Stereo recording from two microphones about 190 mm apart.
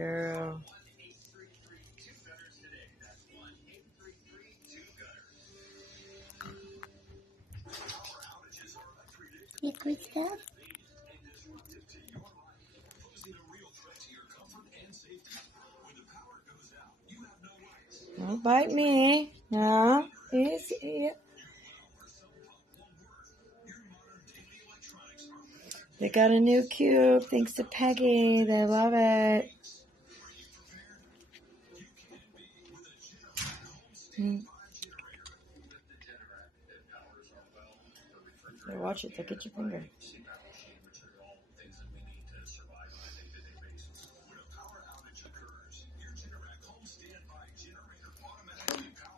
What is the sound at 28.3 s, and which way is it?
Speech, 20° right (ahead or behind).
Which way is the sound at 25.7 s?
40° right (ahead or behind).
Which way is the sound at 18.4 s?
30° right (ahead or behind).